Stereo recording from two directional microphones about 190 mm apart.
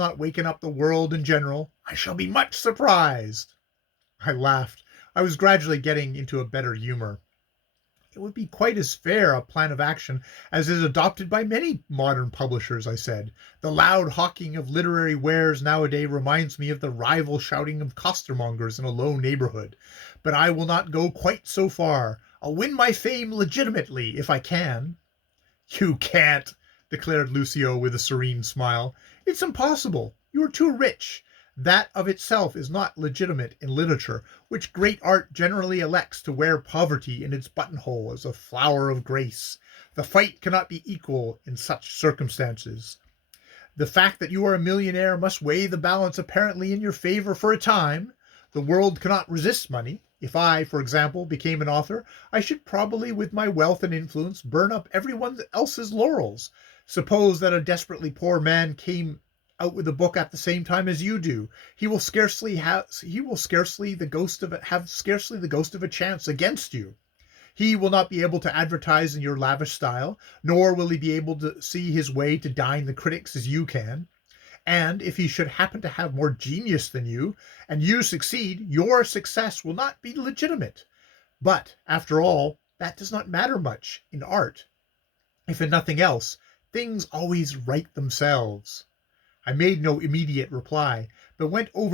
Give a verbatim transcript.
not waken up the world in general, I shall be much surprised." I laughed. I was gradually getting into a better humor. "It would be quite as fair a plan of action as is adopted by many modern publishers," I said. "The loud hawking of literary wares nowadays reminds me of the rival shouting of costermongers in a low neighborhood. But I will not go quite so far. I'll win my fame legitimately, if I can." "You can't," declared Lucio with a serene smile. "It's impossible. You are too rich. That of itself is not legitimate in literature, which great art generally elects to wear poverty in its buttonhole as a flower of grace. The fight cannot be equal in such circumstances. The fact that you are a millionaire must weigh the balance apparently in your favor for a time. The world cannot resist money. If I, for example, became an author, I should probably, with my wealth and influence, burn up everyone else's laurels. Suppose that a desperately poor man came out with a book at the same time as you do. He will scarcely have he will scarcely the ghost of a, have scarcely the ghost of a chance against you. He will not be able to advertise in your lavish style, nor will he be able to see his way to dine the critics as you can. And if he should happen to have more genius than you, and you succeed, your success will not be legitimate. But, after all, that does not matter much in art. If in nothing else, things always right themselves." I made no immediate reply, but went over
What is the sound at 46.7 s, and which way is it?
Speech, 25° left (ahead or behind).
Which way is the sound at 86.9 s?
15° left (ahead or behind).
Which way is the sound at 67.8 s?
15° left (ahead or behind).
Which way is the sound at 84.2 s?
30° left (ahead or behind).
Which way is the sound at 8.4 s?
15° left (ahead or behind).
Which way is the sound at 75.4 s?
20° left (ahead or behind).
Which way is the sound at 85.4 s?
15° left (ahead or behind).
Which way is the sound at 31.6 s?
15° left (ahead or behind).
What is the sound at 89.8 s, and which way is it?
Speech, 15° left (ahead or behind).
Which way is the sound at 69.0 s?
15° left (ahead or behind).